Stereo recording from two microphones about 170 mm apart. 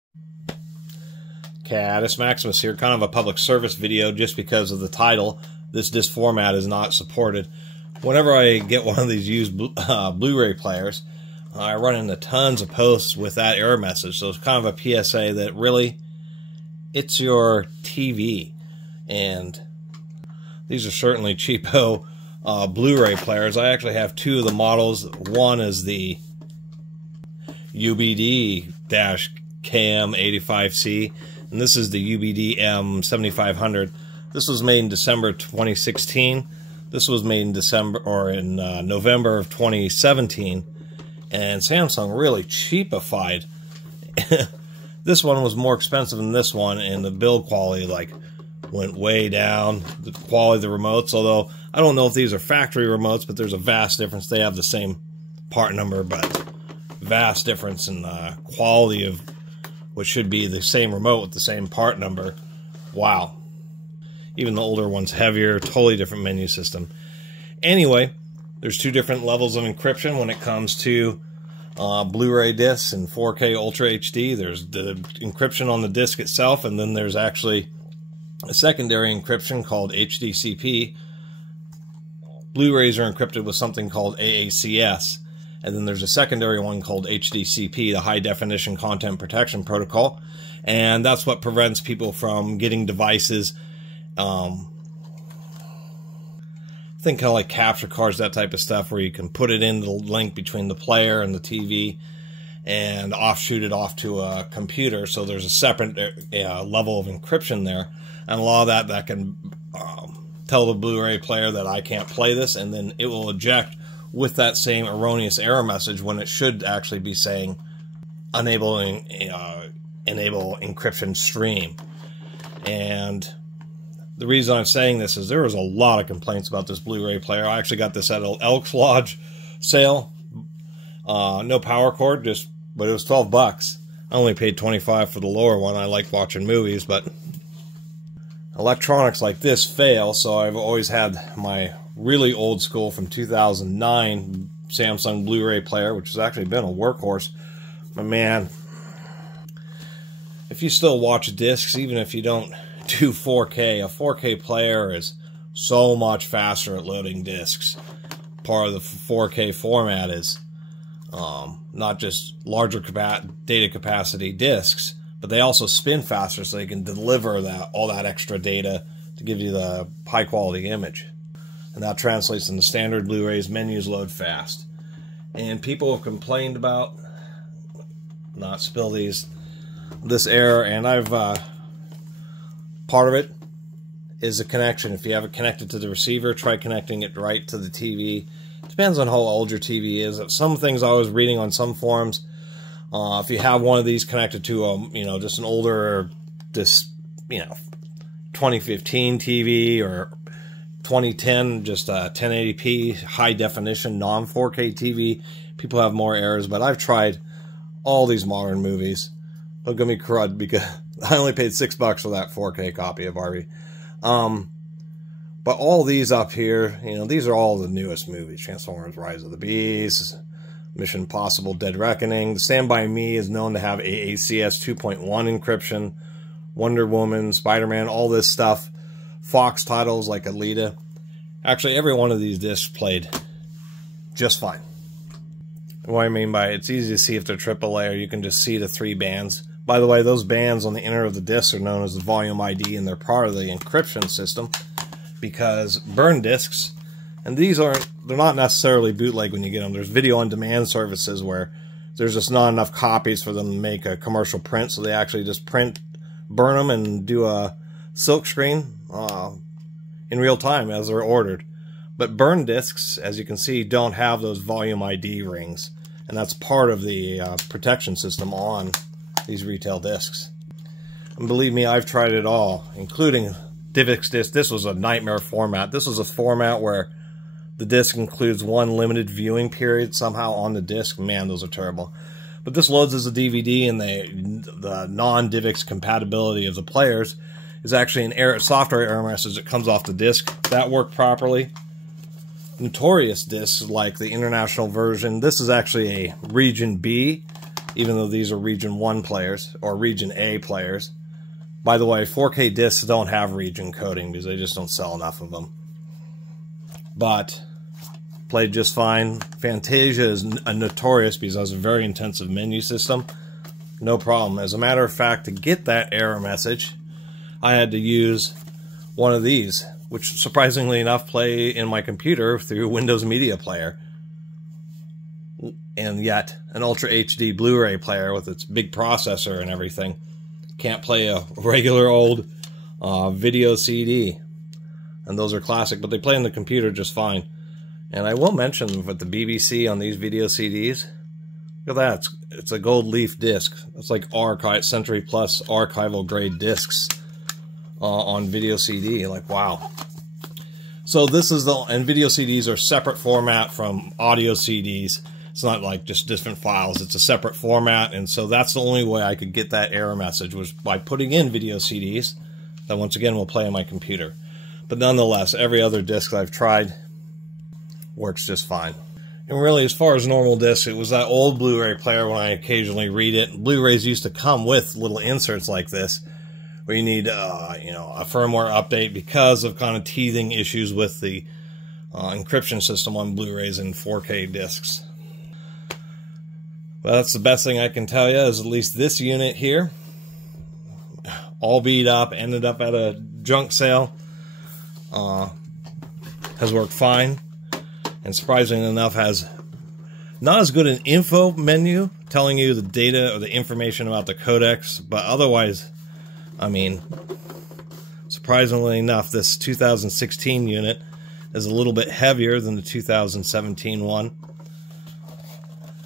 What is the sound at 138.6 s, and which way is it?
Speech, 15° right (ahead or behind).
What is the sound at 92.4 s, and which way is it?
Speech, 45° right (ahead or behind).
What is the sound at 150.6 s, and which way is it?
Speech, 35° right (ahead or behind).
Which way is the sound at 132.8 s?
25° right (ahead or behind).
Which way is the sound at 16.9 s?
30° right (ahead or behind).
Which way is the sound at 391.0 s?
45° right (ahead or behind).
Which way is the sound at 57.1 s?
35° right (ahead or behind).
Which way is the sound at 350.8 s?
30° right (ahead or behind).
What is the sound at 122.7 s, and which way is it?
Speech, 35° right (ahead or behind).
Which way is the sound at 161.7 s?
35° right (ahead or behind).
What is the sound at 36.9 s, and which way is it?
Speech, 30° right (ahead or behind).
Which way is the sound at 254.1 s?
25° right (ahead or behind).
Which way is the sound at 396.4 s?
60° right (ahead or behind).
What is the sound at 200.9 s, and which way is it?
Speech, 25° right (ahead or behind).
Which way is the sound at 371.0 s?
25° right (ahead or behind).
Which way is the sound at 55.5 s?
45° right (ahead or behind).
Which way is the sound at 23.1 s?
50° right (ahead or behind).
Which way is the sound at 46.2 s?
30° right (ahead or behind).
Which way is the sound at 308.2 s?
15° right (ahead or behind).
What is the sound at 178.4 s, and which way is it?
Speech, 90° right.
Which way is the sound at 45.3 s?
25° right (ahead or behind).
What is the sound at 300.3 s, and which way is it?
Speech, 20° right (ahead or behind).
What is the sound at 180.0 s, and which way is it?
Speech, 20° right (ahead or behind).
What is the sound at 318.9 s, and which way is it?
Speech, 25° right (ahead or behind).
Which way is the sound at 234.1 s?
20° right (ahead or behind).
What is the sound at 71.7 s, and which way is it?
Speech, 30° right (ahead or behind).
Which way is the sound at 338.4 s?
10° right (ahead or behind).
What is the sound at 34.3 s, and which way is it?
Speech, 25° right (ahead or behind).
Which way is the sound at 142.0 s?
30° right (ahead or behind).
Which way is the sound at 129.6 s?
30° right (ahead or behind).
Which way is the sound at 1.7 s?
30° right (ahead or behind).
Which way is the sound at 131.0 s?
40° right (ahead or behind).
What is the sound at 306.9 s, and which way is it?
Speech, 30° right (ahead or behind).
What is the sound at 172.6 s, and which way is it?
Speech, 40° right (ahead or behind).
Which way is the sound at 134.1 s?
50° right (ahead or behind).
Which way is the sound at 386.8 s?
50° right (ahead or behind).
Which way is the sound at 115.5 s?
30° right (ahead or behind).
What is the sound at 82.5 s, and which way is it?
Speech, 40° right (ahead or behind).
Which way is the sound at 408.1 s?
60° right (ahead or behind).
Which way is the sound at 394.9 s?
70° right (ahead or behind).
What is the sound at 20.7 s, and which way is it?
Speech, 45° right (ahead or behind).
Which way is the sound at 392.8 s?
40° right (ahead or behind).